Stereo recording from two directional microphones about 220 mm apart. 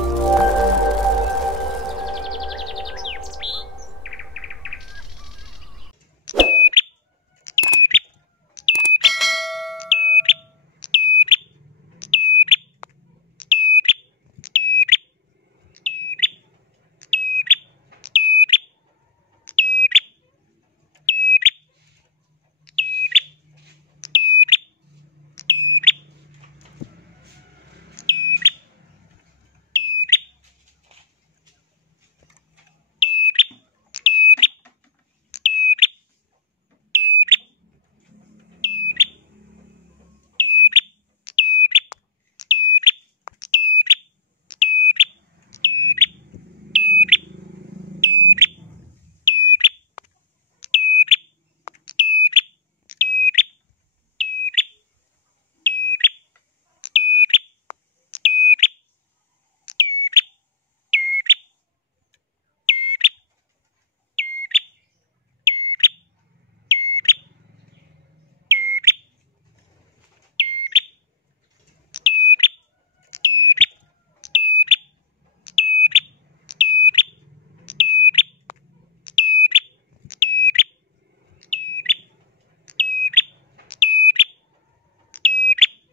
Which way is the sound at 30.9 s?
30° right (ahead or behind).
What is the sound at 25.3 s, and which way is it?
Bird, 10° left (ahead or behind).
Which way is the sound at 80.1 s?
40° left (ahead or behind).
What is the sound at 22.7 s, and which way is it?
Bird, 5° left (ahead or behind).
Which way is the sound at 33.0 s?
20° left (ahead or behind).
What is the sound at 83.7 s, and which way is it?
Smoke detector, 20° left (ahead or behind).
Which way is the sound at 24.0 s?
20° left (ahead or behind).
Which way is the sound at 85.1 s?
5° left (ahead or behind).